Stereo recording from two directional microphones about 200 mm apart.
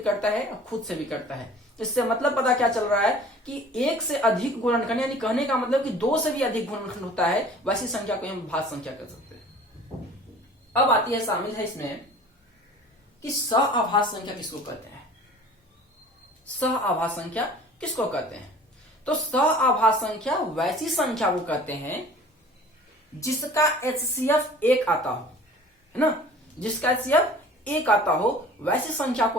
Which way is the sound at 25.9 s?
5° left (ahead or behind).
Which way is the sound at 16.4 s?
5° left (ahead or behind).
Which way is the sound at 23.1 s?
15° left (ahead or behind).